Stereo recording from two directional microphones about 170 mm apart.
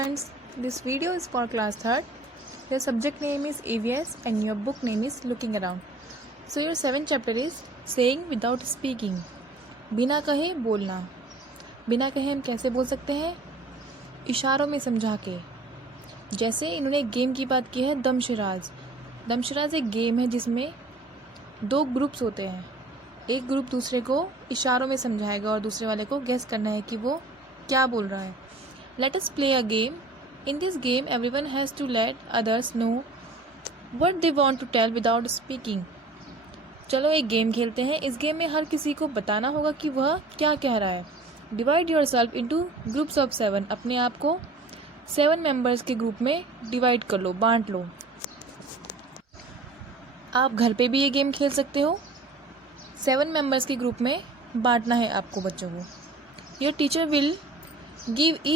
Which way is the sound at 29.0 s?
30° right (ahead or behind).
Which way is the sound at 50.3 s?
30° right (ahead or behind).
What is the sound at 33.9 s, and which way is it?
A woman's voice, 35° right (ahead or behind).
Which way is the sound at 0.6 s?
15° right (ahead or behind).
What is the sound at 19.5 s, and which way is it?
A woman's voice, 30° right (ahead or behind).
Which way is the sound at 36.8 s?
35° right (ahead or behind).